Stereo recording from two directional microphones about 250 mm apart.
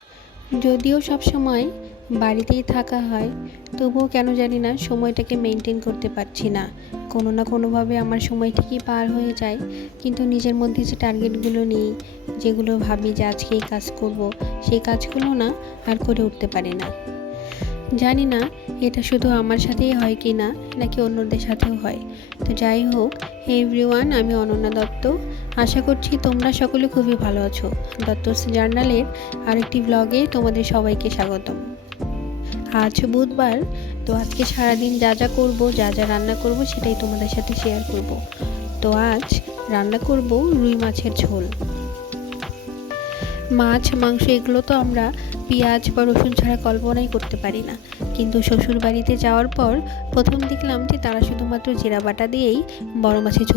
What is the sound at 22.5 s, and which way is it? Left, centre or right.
A woman's voice, left.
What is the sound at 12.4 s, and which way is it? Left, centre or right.
A woman's voice, left.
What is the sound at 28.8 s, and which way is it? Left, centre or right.
A woman's voice, left.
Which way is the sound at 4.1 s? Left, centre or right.
Left.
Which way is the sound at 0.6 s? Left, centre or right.
Left.